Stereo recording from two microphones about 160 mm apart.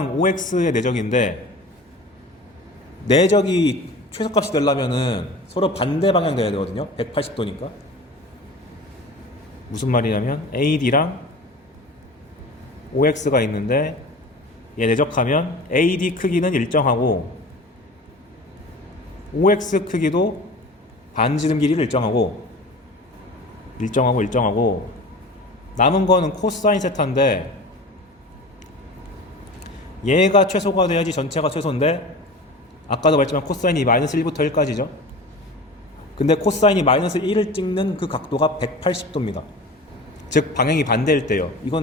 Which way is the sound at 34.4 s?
50° left (ahead or behind).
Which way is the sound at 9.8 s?
60° left (ahead or behind).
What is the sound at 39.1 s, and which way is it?
Speech, 40° left (ahead or behind).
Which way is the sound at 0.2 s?
55° left (ahead or behind).